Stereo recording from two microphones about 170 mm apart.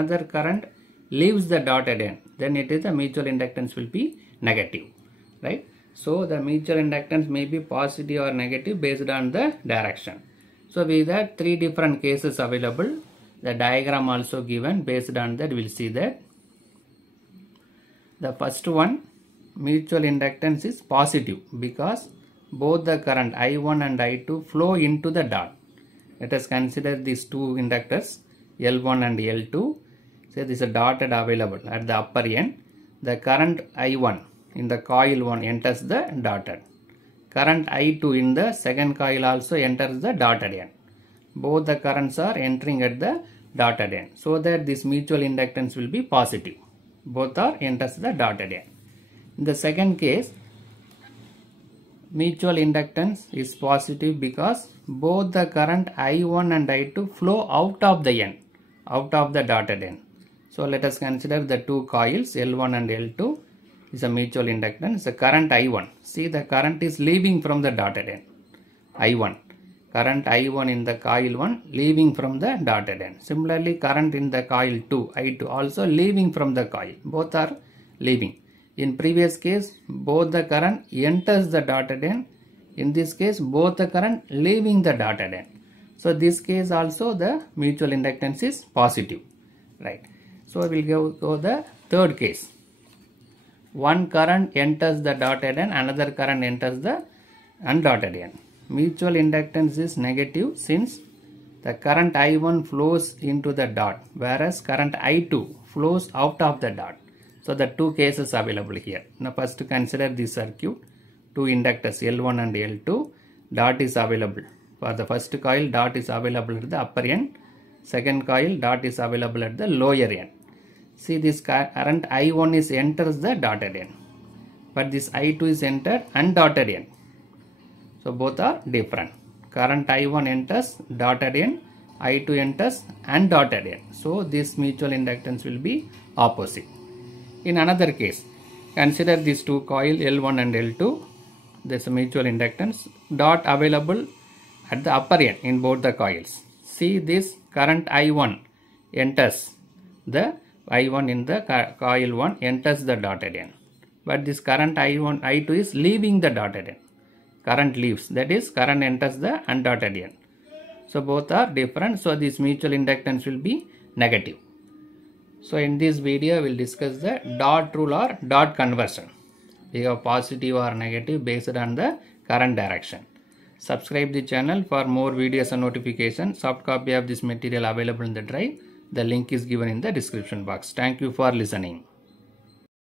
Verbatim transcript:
another current leaves the dotted end, then it is the mutual inductance will be negative, right? So the mutual inductance may be positive or negative based on the direction. So we have three different cases available. The diagram also given. Based on that we will see that the first one, mutual inductance is positive because both the current I one and I two flow into the dot. Let us consider these two inductors L one and L two. Say this is a dotted available at the upper end. The current I one in the coil one enters the dotted. Current I two in the second coil also enters the dotted end. Both the currents are entering at the dotted end, so that this mutual inductance will be positive. Both are enters the dotted end. In the second case, mutual inductance is positive because both the current I one and I two flow out of the end, out of the dotted end. So let us consider the two coils L one and L two is a mutual inductance. The current I one, see the current is leaving from the dotted end. I one, current I one in the coil one leaving from the dotted end. Similarly, current in the coil two, I two also leaving from the coil. Both are leaving. In previous case, both the current enters the dotted end. In this case, both the current leaving the dotted end. So this case also the mutual inductance is positive, right? So we will go, go the third case. One current enters the dotted end, another current enters the undotted end. Mutual inductance is negative since the current I one flows into the dot, whereas current I two flows out of the dot. So the two cases available here. Now first to consider this circuit. Two inductors L one and L two. Dot is available. For the first coil, dot is available at the upper end. Second coil, dot is available at the lower end. See, this current I one is enters the dotted end, but this I two is entered undotted end. So both are different. Current I one enters dotted end, I two enters undotted end. So this mutual inductance will be opposite. In another case, consider these two coils L one and L two. There is a mutual inductance. Dot available at the upper end in both the coils. See, this current I one enters the I one in the coil one enters the dotted end, but this current I one I two is leaving the dotted end. Current leaves, that is current enters the undotted end. So both are different, so this mutual inductance will be negative. So in this video we will discuss the dot rule or dot conversion. We have positive or negative based on the current direction. Subscribe the channel for more videos and notifications. Soft copy of this material available in the drive. The link is given in the description box. Thank you for listening.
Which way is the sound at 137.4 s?
10° right (ahead or behind).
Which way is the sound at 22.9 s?
15° right (ahead or behind).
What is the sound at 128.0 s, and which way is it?
Speech, 20° right (ahead or behind).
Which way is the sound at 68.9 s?
20° right (ahead or behind).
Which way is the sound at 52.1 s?
10° right (ahead or behind).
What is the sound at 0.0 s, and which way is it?
Speech, 15° right (ahead or behind).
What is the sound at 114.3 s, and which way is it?
Speech, 15° right (ahead or behind).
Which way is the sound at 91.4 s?
10° right (ahead or behind).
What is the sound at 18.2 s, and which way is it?
Speech, 10° right (ahead or behind).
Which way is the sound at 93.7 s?
10° right (ahead or behind).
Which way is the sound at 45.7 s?
15° right (ahead or behind).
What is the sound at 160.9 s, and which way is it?
Speech, 10° right (ahead or behind).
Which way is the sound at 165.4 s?
5° right (ahead or behind).